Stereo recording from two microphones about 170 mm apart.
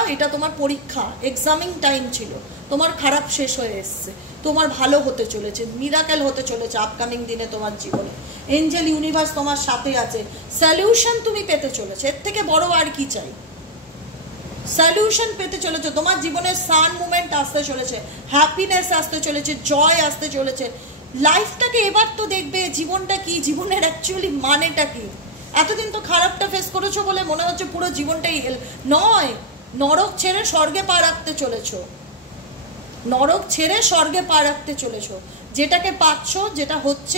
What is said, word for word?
এটা তোমার পরীক্ষা, এক্সামিং টাইম ছিল, তোমার খারাপ শেষ হয়ে এসছে, তোমার ভালো হতে চলেছে, মিরাকেল হতে চলেছে আপকামিং দিনে তোমার জীবনে। এঞ্জেল ইউনিভার্স তোমার সাথে আছে, সলিউশন তুমি পেতে চলেছে, এর থেকে বড় আর কি চাই? সলিউশন পেতে চলেছে, তোমার জীবনে সান মুভমেন্ট আসতে চলেছে, হ্যাপিনেস আসতে চলেছে, জয় আসতে চলেছে। লাইফটাকে এবার তো দেখবে জীবনটা কি, জীবনের অ্যাকচুয়ালি মানেটা কি। এতদিন তো খারাপটা ফেস করেছো বলে মনে হচ্ছে পুরো জীবনটাই হেল, নয়, নরক ছেড়ে স্বর্গে পা রাখতে চলেছো, নরক ছেড়ে স্বর্গে পা রাখতে চলেছো। যেটাকে পাচ্ছ, যেটা হচ্ছে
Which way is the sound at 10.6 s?
45° right (ahead or behind).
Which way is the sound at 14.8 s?
40° right (ahead or behind).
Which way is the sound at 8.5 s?
40° right (ahead or behind).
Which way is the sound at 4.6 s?
45° right (ahead or behind).